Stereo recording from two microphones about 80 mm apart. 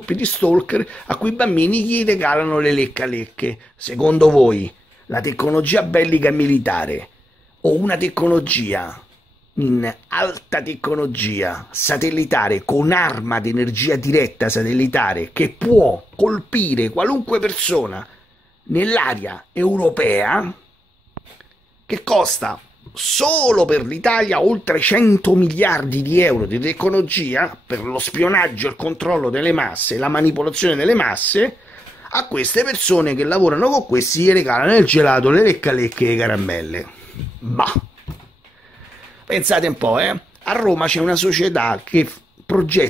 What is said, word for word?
di stalker a cui i bambini gli regalano le lecca-lecche. Secondo voi la tecnologia bellica e militare o una tecnologia in alta tecnologia satellitare con arma di energia diretta satellitare che può colpire qualunque persona nell'area europea, che costa solo per l'Italia oltre cento miliardi di euro di tecnologia per lo spionaggio, il controllo delle masse, la manipolazione delle masse, a queste persone che lavorano con questi gli regalano il gelato, le lecca-lecche e le caramelle. Bah, pensate un po', eh? A Roma c'è una società che progetta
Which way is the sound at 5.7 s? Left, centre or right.
Left.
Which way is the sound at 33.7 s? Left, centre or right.
Left.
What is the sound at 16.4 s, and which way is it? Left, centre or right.
Speech, left.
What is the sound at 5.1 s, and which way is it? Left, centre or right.
Speech, left.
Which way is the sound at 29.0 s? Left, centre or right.
Centre.